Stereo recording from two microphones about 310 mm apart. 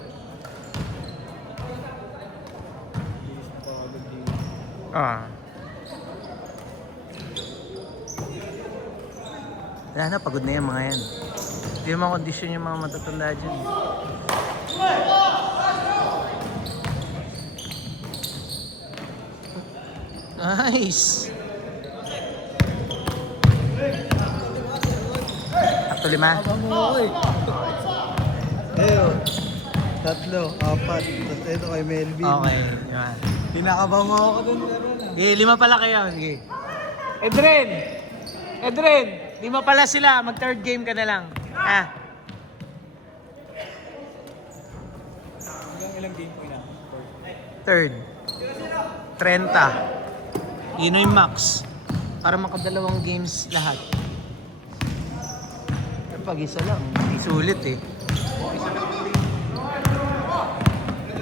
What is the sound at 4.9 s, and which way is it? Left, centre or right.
Speech, centre.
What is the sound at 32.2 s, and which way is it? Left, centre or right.
A man's voice, centre.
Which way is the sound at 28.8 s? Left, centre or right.
Left.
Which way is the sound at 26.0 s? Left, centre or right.
Centre.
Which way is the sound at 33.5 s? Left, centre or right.
Centre.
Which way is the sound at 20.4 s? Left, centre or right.
Centre.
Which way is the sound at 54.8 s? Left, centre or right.
Centre.